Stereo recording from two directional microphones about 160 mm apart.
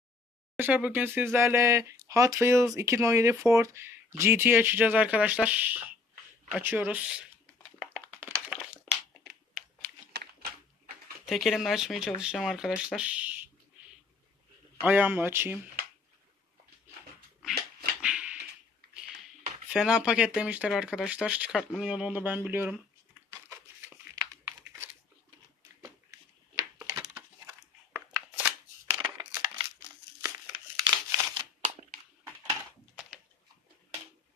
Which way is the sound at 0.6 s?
10° right (ahead or behind).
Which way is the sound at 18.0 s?
5° right (ahead or behind).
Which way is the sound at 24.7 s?
15° right (ahead or behind).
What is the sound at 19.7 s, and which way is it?
Speech, 5° right (ahead or behind).